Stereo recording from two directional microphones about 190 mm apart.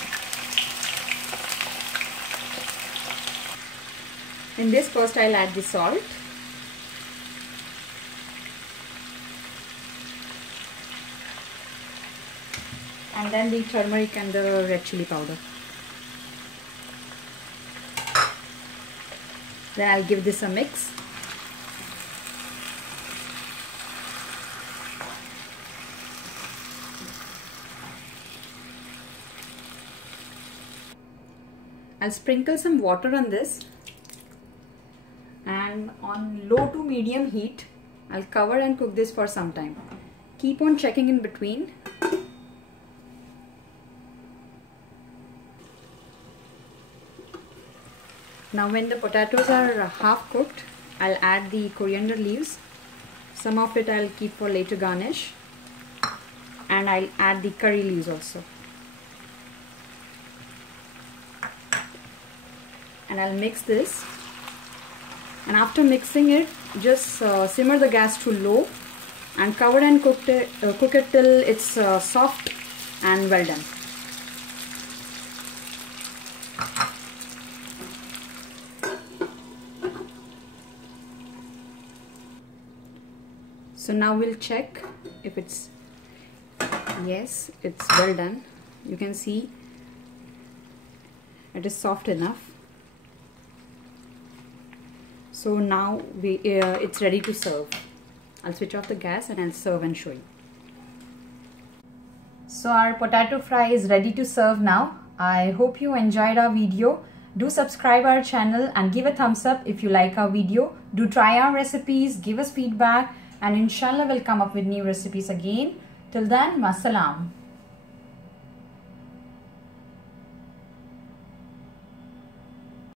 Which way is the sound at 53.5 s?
50° left (ahead or behind).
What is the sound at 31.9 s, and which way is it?
Speech, 50° left (ahead or behind).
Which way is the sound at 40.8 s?
50° left (ahead or behind).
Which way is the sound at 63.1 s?
35° left (ahead or behind).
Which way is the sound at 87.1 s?
55° left (ahead or behind).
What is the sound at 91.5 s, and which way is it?
Speech, 45° left (ahead or behind).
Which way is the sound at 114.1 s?
20° right (ahead or behind).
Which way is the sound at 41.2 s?
60° left (ahead or behind).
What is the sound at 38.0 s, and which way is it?
A woman's voice, 60° left (ahead or behind).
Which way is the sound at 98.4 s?
60° left (ahead or behind).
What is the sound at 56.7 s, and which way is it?
Speech, 40° left (ahead or behind).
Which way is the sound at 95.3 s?
45° left (ahead or behind).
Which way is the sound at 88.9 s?
50° left (ahead or behind).